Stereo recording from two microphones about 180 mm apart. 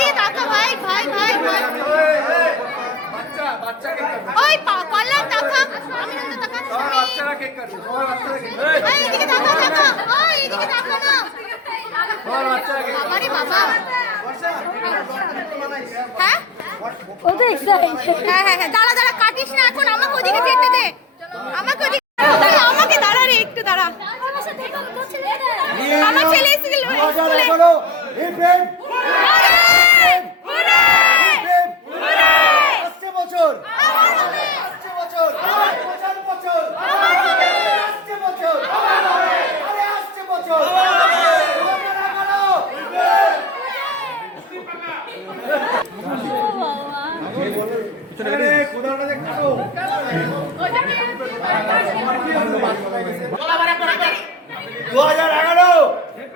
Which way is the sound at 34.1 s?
45° left (ahead or behind).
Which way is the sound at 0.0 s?
5° left (ahead or behind).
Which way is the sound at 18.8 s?
15° left (ahead or behind).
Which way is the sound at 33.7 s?
20° left (ahead or behind).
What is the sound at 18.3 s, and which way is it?
Speech, 10° left (ahead or behind).